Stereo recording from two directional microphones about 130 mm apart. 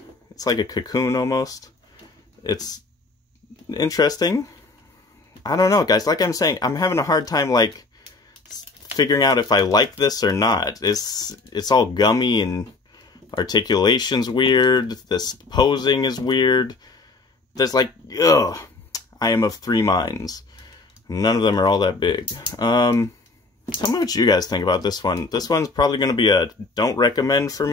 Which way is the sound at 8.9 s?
30° left (ahead or behind).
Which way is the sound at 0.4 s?
30° left (ahead or behind).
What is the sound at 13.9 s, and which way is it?
Speech, 30° left (ahead or behind).